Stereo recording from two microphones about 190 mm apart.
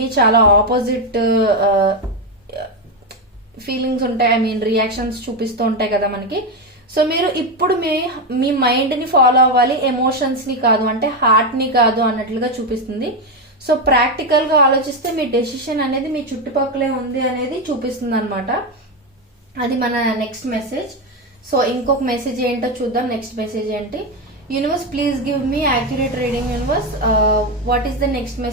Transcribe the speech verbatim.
చాలా opposite feelings ఉంటాయి, I mean reactions చూపిస్తూ ఉంటాయి కదా మనకి. సో మీరు ఇప్పుడు మీ మీ మైండ్ ని ఫాలో అవ్వాలి, ఎమోషన్స్ ని కాదు, అంటే హార్ట్ ని కాదు అన్నట్లుగా చూపిస్తుంది. సో ప్రాక్టికల్ గా ఆలోచిస్తే మీ డెసిషన్ అనేది మీ చుట్టుపక్కలే ఉంది అనేది చూపిస్తుంది అనమాట. అది మన నెక్స్ట్ మెసేజ్. సో ఇంకొక మెసేజ్ ఏంటో చూద్దాం. నెక్స్ట్ మెసేజ్ ఏంటి? Universe please give me accurate reading. Universe what is the next message?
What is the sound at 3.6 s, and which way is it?
A woman's voice, 55° right (ahead or behind).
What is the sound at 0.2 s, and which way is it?
A woman's voice, 55° right (ahead or behind).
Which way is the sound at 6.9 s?
55° right (ahead or behind).